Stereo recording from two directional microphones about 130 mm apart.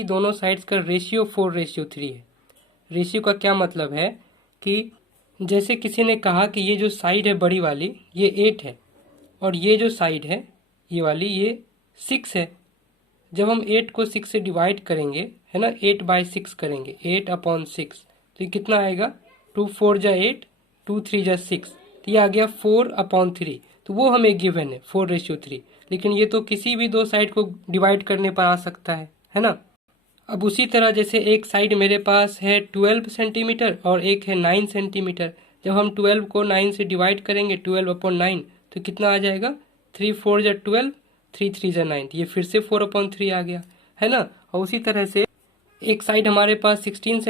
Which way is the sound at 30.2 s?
35° right (ahead or behind).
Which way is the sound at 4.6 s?
25° right (ahead or behind).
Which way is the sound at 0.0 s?
35° right (ahead or behind).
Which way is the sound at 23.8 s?
45° right (ahead or behind).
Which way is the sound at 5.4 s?
40° right (ahead or behind).